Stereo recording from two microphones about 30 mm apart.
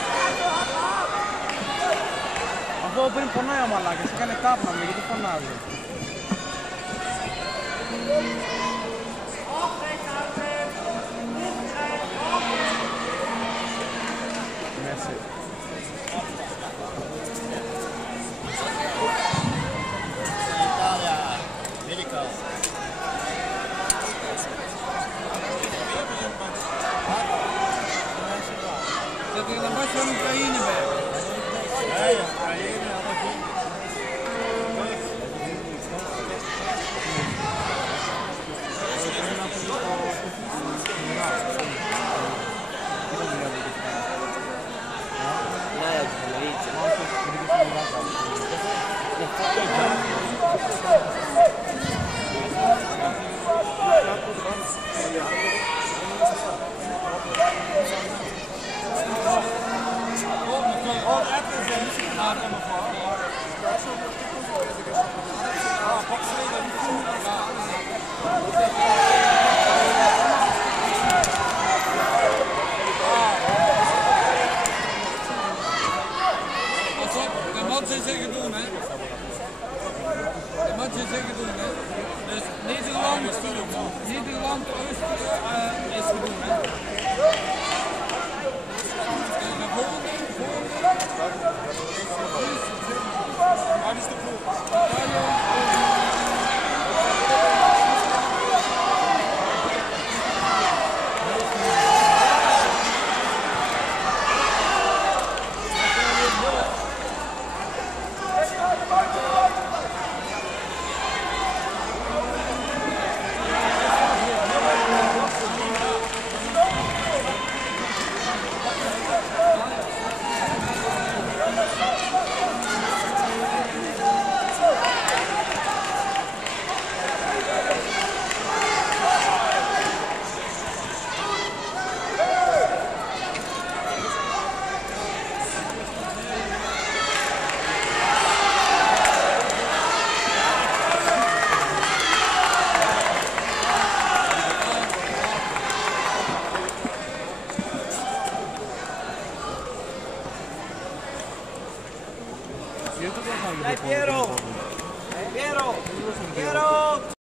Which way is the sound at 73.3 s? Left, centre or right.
Left.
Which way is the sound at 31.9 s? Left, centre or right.
Right.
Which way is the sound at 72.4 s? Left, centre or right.
Centre.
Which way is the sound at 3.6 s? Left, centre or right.
Centre.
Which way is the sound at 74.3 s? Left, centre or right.
Centre.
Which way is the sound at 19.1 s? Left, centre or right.
Centre.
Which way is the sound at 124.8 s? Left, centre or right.
Right.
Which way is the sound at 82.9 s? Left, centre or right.
Right.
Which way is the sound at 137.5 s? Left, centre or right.
Centre.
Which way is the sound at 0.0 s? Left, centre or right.
Centre.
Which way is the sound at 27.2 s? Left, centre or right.
Centre.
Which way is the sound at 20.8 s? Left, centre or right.
Right.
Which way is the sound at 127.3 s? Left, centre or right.
Centre.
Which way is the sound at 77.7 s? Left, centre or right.
Right.